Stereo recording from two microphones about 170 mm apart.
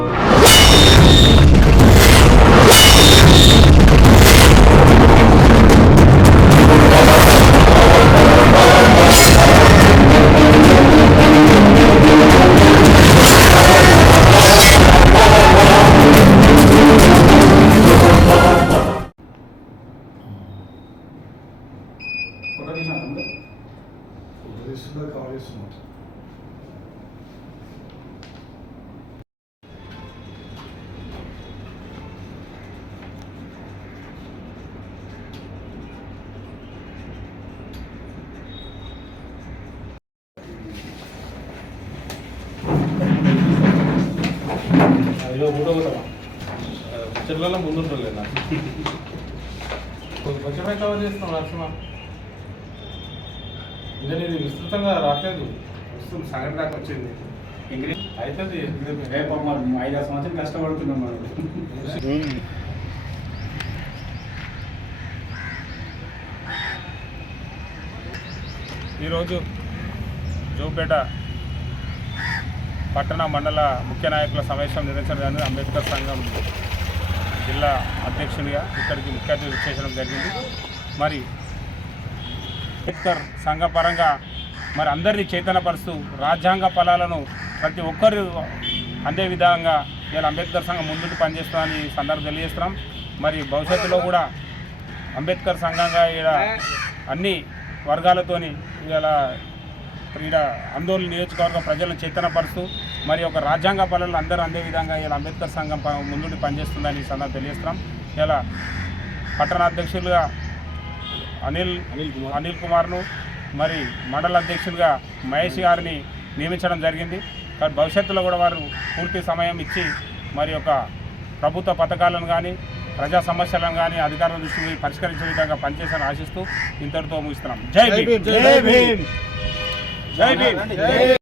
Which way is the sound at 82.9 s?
15° left (ahead or behind).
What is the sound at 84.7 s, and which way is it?
Speech, 5° right (ahead or behind).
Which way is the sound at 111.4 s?
5° right (ahead or behind).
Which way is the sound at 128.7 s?
15° left (ahead or behind).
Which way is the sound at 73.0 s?
Centre (ahead or behind).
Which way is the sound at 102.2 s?
10° right (ahead or behind).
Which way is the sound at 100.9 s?
40° right (ahead or behind).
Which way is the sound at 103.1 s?
5° left (ahead or behind).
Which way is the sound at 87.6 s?
5° right (ahead or behind).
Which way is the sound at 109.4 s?
5° right (ahead or behind).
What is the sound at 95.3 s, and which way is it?
Speech, 5° right (ahead or behind).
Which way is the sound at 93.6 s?
10° left (ahead or behind).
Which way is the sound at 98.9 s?
20° right (ahead or behind).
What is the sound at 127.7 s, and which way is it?
A man's voice, centre (ahead or behind).